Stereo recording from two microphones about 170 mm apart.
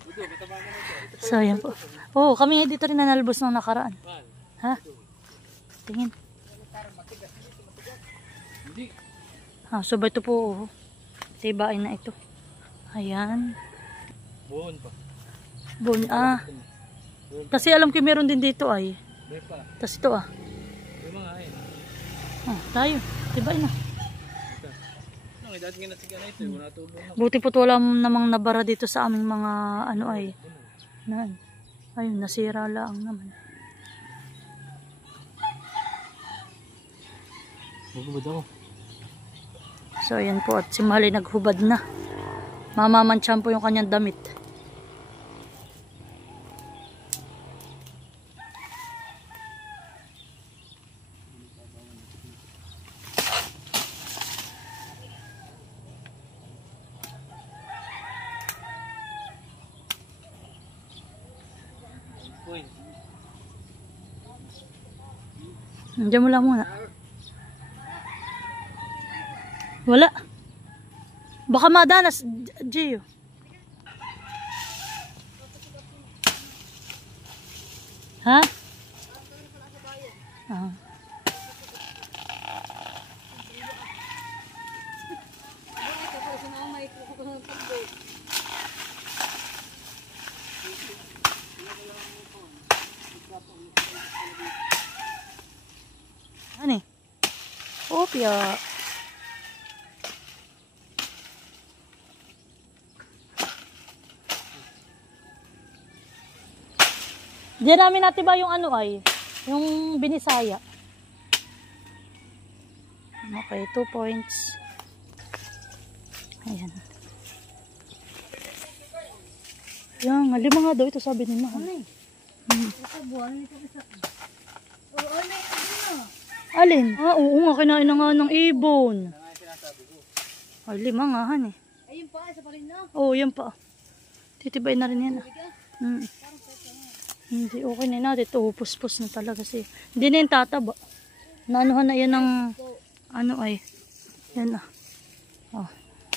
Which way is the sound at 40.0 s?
15° right (ahead or behind).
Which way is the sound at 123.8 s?
35° left (ahead or behind).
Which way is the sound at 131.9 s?
40° left (ahead or behind).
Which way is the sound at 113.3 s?
10° right (ahead or behind).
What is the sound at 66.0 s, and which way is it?
Speech, 25° right (ahead or behind).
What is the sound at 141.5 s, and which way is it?
Speech, 20° left (ahead or behind).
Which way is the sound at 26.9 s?
5° right (ahead or behind).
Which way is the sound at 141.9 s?
10° left (ahead or behind).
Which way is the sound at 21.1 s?
75° right (ahead or behind).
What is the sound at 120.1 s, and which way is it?
Speech, 10° left (ahead or behind).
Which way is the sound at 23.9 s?
50° right (ahead or behind).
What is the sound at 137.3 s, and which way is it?
Speech, 5° left (ahead or behind).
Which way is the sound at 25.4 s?
75° right (ahead or behind).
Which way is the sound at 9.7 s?
10° right (ahead or behind).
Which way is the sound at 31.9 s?
25° right (ahead or behind).